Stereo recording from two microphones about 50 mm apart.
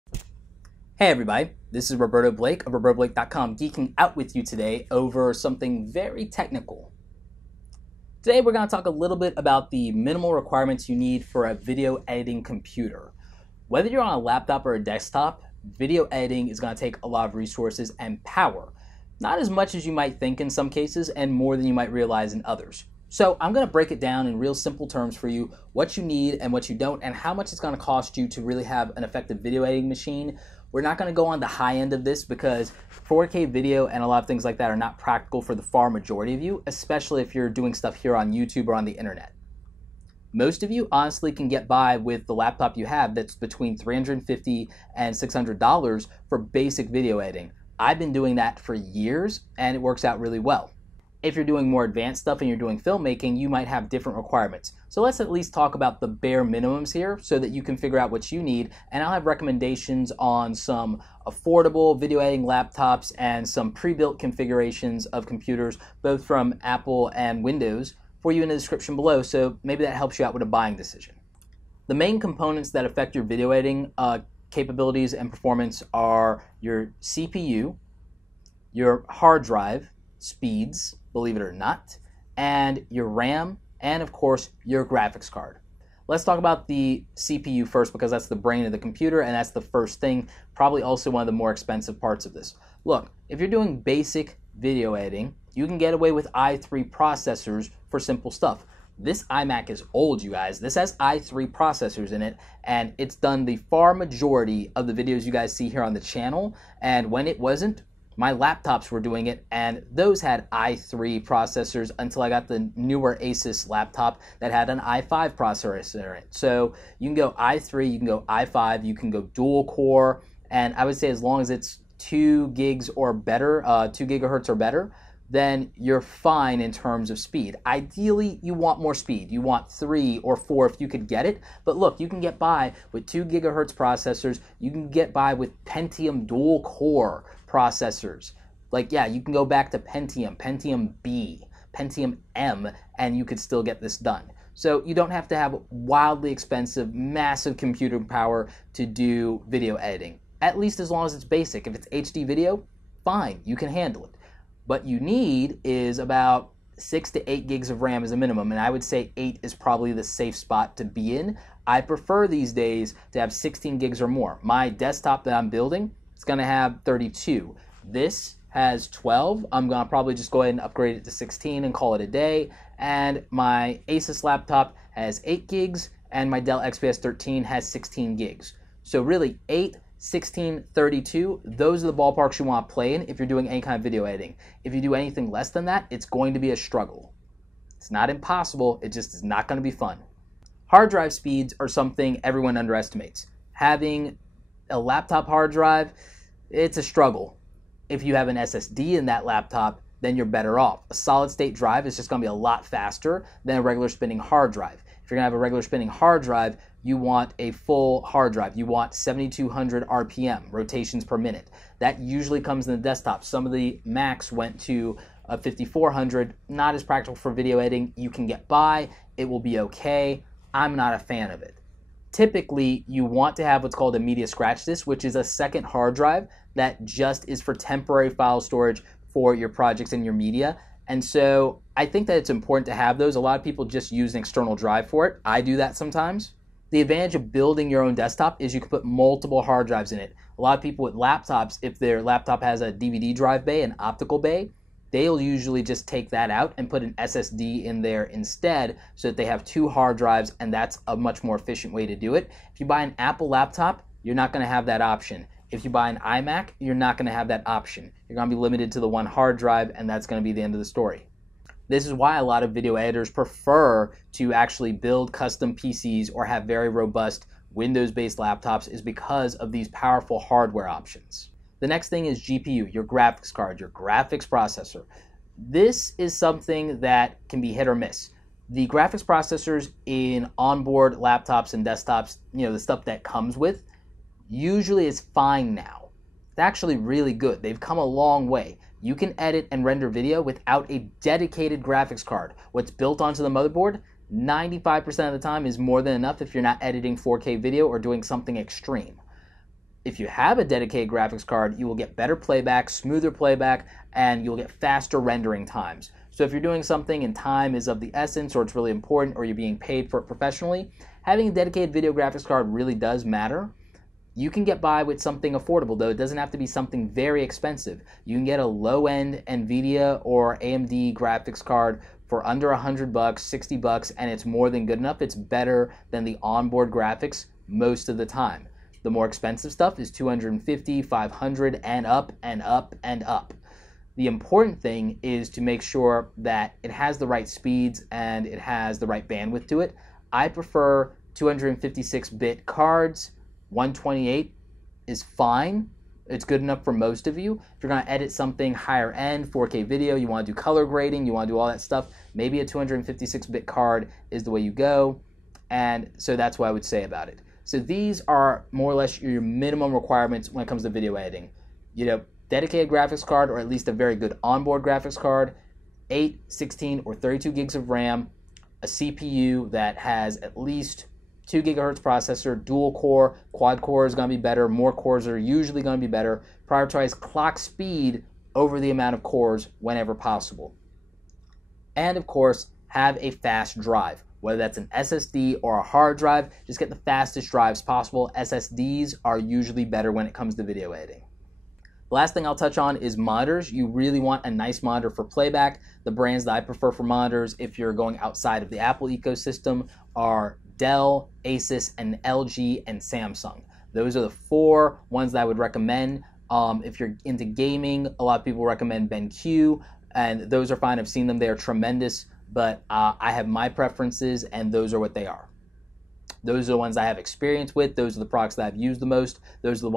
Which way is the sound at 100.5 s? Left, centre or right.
Centre.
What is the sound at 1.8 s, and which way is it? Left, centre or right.
Speech, centre.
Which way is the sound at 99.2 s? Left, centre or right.
Right.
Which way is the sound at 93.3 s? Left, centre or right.
Centre.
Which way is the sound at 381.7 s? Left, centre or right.
Centre.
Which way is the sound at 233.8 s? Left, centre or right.
Centre.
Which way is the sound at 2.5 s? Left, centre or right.
Centre.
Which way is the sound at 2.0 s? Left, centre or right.
Centre.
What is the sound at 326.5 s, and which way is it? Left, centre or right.
Speech, centre.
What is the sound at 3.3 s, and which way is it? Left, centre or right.
Speech, centre.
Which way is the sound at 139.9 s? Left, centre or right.
Centre.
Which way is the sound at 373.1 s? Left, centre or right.
Centre.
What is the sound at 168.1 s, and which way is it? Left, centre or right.
Speech, right.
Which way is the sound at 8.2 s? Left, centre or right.
Centre.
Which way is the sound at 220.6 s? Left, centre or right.
Right.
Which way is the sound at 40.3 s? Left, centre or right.
Centre.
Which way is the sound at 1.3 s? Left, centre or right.
Centre.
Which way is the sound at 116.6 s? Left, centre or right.
Centre.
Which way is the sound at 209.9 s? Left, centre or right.
Centre.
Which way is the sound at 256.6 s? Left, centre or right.
Centre.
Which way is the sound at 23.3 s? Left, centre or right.
Centre.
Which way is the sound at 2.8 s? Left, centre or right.
Centre.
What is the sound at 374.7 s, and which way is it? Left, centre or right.
Speech, centre.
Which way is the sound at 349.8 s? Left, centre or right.
Centre.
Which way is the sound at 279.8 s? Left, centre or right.
Centre.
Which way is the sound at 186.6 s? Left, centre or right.
Centre.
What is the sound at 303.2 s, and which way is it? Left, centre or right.
Speech, centre.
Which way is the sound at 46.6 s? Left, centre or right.
Centre.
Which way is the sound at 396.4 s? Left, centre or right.
Centre.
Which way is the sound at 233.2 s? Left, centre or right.
Right.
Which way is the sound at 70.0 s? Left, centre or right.
Centre.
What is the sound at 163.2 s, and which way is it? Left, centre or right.
Speech, centre.